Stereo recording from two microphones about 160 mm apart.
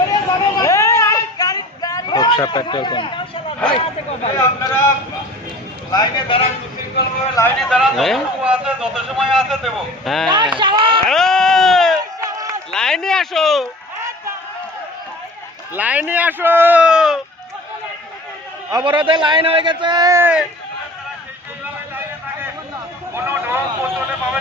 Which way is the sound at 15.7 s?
10° right (ahead or behind).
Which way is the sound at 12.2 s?
20° right (ahead or behind).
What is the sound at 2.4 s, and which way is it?
Speech, 30° left (ahead or behind).